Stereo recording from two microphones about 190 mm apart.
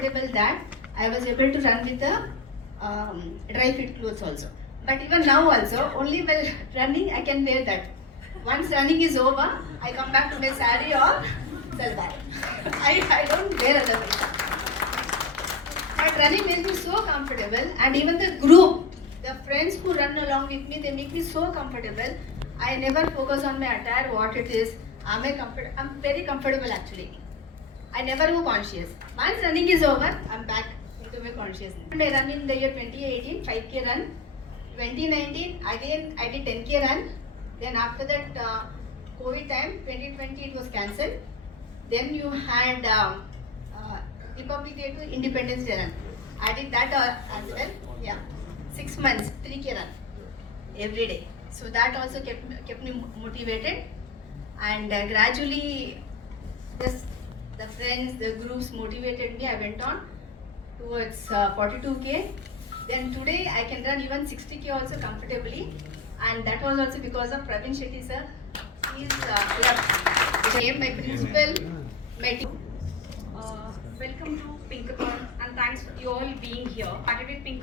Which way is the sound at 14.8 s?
25° left (ahead or behind).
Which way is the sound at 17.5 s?
30° right (ahead or behind).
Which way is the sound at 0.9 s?
30° right (ahead or behind).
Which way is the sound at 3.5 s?
35° right (ahead or behind).